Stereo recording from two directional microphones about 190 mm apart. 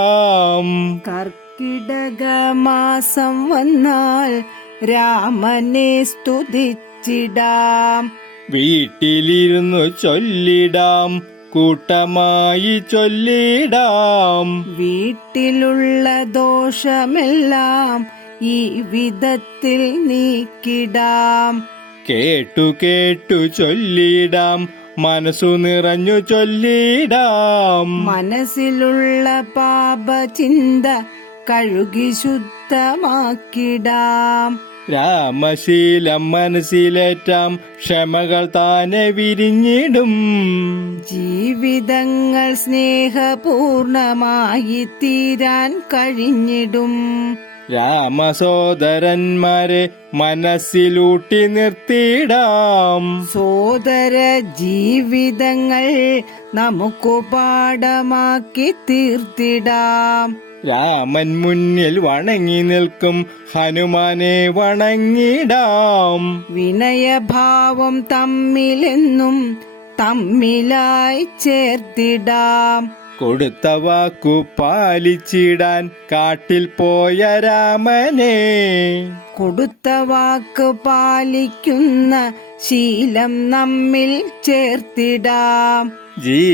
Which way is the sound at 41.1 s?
50° left (ahead or behind).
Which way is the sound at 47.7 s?
35° left (ahead or behind).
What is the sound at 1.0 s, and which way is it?
Music, 15° left (ahead or behind).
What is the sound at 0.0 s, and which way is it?
Mantra, 40° left (ahead or behind).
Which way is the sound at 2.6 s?
45° left (ahead or behind).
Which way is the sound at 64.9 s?
50° left (ahead or behind).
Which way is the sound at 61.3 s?
55° left (ahead or behind).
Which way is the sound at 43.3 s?
50° left (ahead or behind).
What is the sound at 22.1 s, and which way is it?
Music, 40° left (ahead or behind).